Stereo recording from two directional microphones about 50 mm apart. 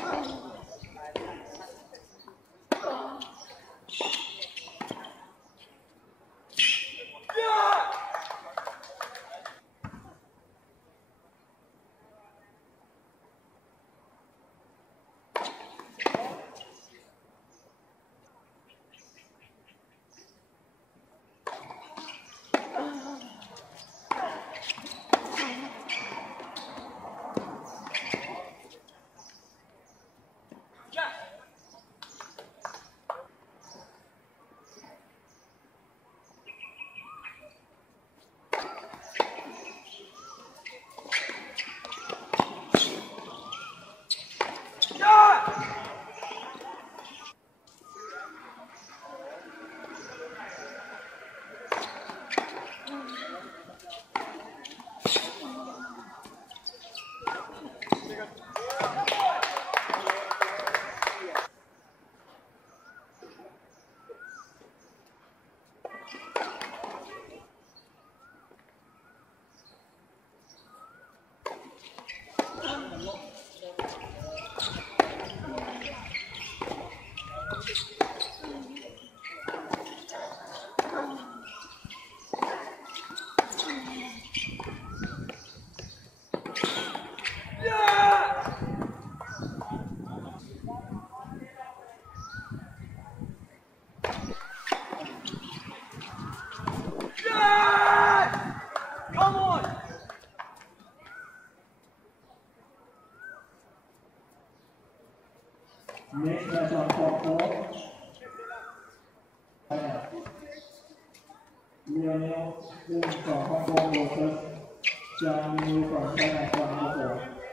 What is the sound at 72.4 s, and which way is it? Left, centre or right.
Basketball bounce, left.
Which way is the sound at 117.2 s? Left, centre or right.
Centre.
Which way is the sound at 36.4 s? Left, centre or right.
Left.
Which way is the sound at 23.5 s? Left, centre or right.
Left.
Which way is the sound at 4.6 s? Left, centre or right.
Left.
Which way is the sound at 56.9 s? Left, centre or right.
Left.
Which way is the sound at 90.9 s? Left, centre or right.
Centre.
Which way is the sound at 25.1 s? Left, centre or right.
Left.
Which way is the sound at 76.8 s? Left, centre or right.
Left.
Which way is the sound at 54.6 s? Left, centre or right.
Left.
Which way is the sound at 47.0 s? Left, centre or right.
Left.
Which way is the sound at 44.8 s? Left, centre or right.
Left.